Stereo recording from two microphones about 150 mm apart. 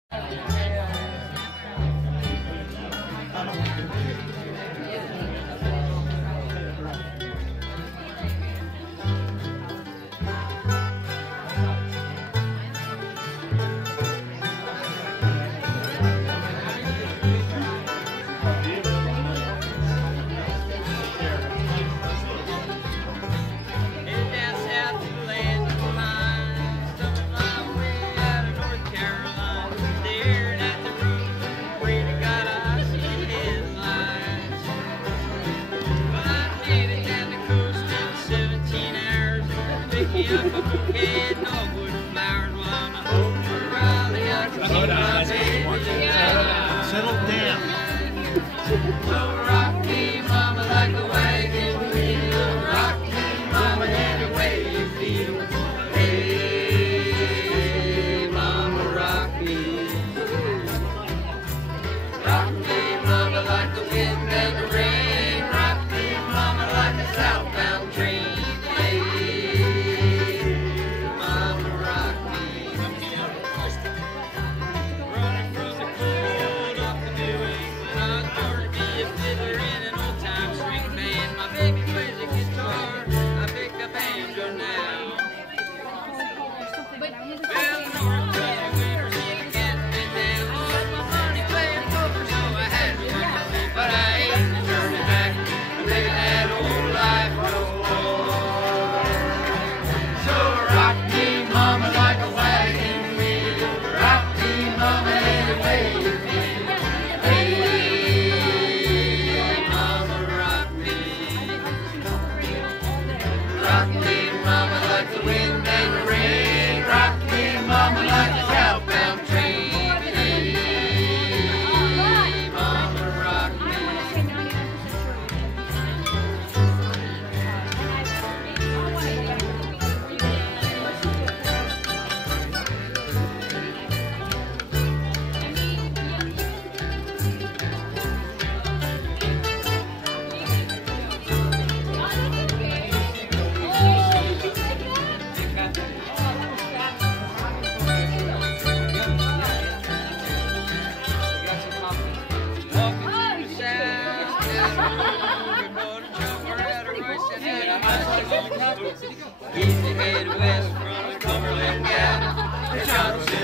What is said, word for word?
Settle down. Rock me, mama, like a wagon wheel. Rock me, mama, any way you feel. Hey, mama, rock me. Rock me, mama, like the wind and the rain. Rock me, mama, like a southbound train. Easy head west from the Cumberland Gap.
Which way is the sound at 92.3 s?
Centre (ahead or behind).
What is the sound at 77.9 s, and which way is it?
Music, centre (ahead or behind).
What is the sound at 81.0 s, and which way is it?
Music, centre (ahead or behind).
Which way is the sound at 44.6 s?
35° left (ahead or behind).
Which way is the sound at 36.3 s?
5° right (ahead or behind).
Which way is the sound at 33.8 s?
5° right (ahead or behind).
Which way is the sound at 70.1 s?
Centre (ahead or behind).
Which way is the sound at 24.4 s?
Centre (ahead or behind).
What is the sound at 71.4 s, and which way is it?
Music, centre (ahead or behind).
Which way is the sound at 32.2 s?
5° right (ahead or behind).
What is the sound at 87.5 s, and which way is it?
Music, 5° right (ahead or behind).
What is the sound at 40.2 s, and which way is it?
Music, 5° right (ahead or behind).